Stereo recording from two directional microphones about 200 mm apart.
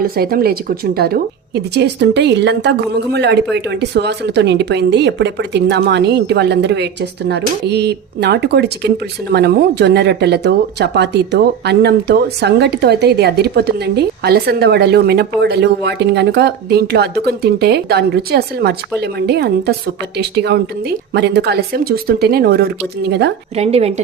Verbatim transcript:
సైతం లేచి కూర్చుంటారు. ఇది చేస్తుంటే ఇల్లంతా గుమగుమలాడిపోయేటువంటి సువాసనతో నిండిపోయింది. ఎప్పుడెప్పుడు తిందామా అని ఇంటి వాళ్ళందరూ వెయిట్ చేస్తున్నారు. ఈ నాటుకోడి చికెన్ పులుసును మనము జొన్న రొట్టెలతో, చపాతీతో, అన్నంతో, సంగటితో అయితే ఇది అదిరిపోతుందండి. అలసంద వడలు, మినపవడలు వాటిని గనుక దీంట్లో అద్దుకొని తింటే దాని రుచి అసలు మర్చిపోలేమండి. అంత సూపర్ టేస్టీగా ఉంటుంది. మరెందుకు ఆలస్యం, చూస్తుంటేనే నోరూరిపోతుంది కదా. రండి వెంటనే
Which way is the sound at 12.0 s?
55° right (ahead or behind).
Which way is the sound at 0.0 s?
50° right (ahead or behind).